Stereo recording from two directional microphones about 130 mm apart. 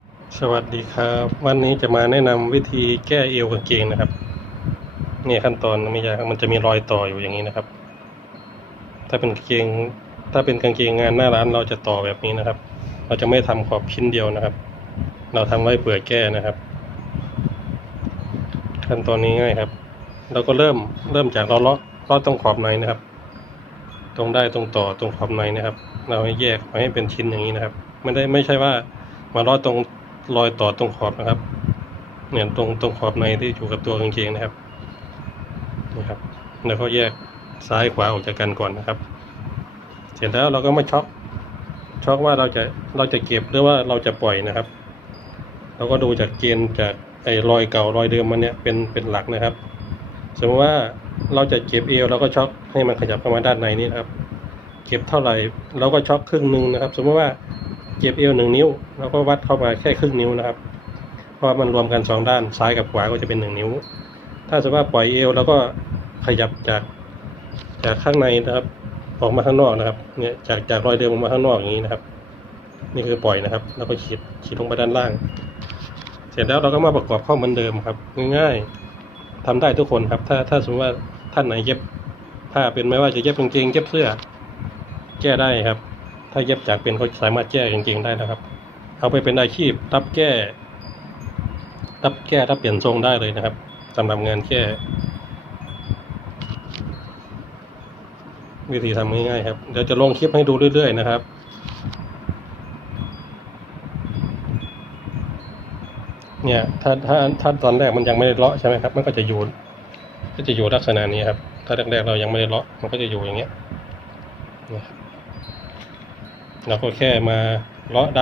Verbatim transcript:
สวัสดีครับวันนี้จะมาแนะนำวิธีแก้เอวกางเกงนะครับนี่ขั้นตอนไม่ยากมันจะมีรอยต่ออยู่อย่างนี้นะครับถ้าเป็นกางเกงถ้าเป็นกางเกงงานหน้าร้านเราจะต่อแบบนี้นะครับเราจะไม่ทำขอบชิ้นเดียวนะครับเราทำไว้เผื่อแก้นะครับขั้นตอนนี้ง่ายครับเราก็เริ่มเริ่มจากเราเลาะเลาะตรงขอบในนะครับตรงได้ตรงต่อตรงขอบในนะครับเราให้แยกมาให้เป็นชิ้นอย่างนี้นะครับไม่ได้ไม่ใช่ว่ามาเลาะตรงรอยต่อตรงขอบนะครับเนี่ยตรงตรงขอบในที่อยู่กับตัวกางเกงนะครับนี่ครับแล้วก็แยกซ้ายขวาออกจากกันก่อนนะครับเสร็จแล้วเราก็มาช็อคช็อคว่าเราจะเราจะเก็บหรือว่าเราจะปล่อยนะครับเราก็ดูจากเกณฑ์จากไอ้รอยเก่ารอยเดิมมันเนี่ยเป็นเป็นหลักนะครับสมมติว่าเราจะเก็บเอวเราก็ช็อคให้มันขยับเข้ามาด้านในนี้นะครับเก็บเท่าไหร่เราก็ช็อคครึ่งนึงนะครับสมมติว่าเก็บเอวหนึ่งนิ้วเราก็วัดเข้ามาแค่ครึ่งนิ้วนะครับเพราะมันรวมกันสองด้านซ้ายกับขวาก็จะเป็นหนึ่งนิ้วถ้าสมมติว่าปล่อยเอวแล้วก็ขยับจากจากข้างในนะครับออกมาข้างนอกนะครับเนี่ยจากจากรอยเดิมออกมาข้างนอกอย่างนี้นะครับนี่คือปล่อยนะครับแล้วก็ขีดขีดลงไปด้านล่างเสร็จแล้วเราก็มาประกอบเข้าเหมือนเดิมครับง่ายๆทำได้ทุกคนครับถ้าถ้าสมมติว่าท่านไหนเย็บผ้าเป็นไม่ว่าจะเย็บกางเกงเย็บเสื้อแก้ได้ครับถ้าเย็บจากเป็นเขาสามารถแก้กางเกงได้นะครับเอาไปเป็นอาชีพรับแก้รับแก้รับเปลี่ยนทรงได้เลยนะครับสำหรับงานแก้วิธีทำง่ายๆครับเดี๋ยวจะลงคลิปให้ดูเรื่อยๆนะครับเนี่ยถ้าถ้าถ้าตอนแรกมันยังไม่ได้เลาะใช่ไหมครับมันก็จะอยู่ก็จะอยู่ลักษณะนี้ครับถ้าแรกๆเรายังไม่ได้เลาะมันก็จะอยู่อย่างเงี้ยเราก็แค่มาเลาะได้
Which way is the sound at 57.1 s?
15° right (ahead or behind).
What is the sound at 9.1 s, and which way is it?
Speech, 20° right (ahead or behind).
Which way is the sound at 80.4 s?
5° right (ahead or behind).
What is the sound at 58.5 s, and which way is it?
A man's voice, 25° right (ahead or behind).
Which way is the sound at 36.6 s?
15° right (ahead or behind).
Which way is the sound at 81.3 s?
20° right (ahead or behind).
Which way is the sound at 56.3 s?
30° right (ahead or behind).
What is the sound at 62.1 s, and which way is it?
A man's voice, 25° right (ahead or behind).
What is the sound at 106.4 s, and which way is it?
Speech, 30° right (ahead or behind).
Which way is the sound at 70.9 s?
20° right (ahead or behind).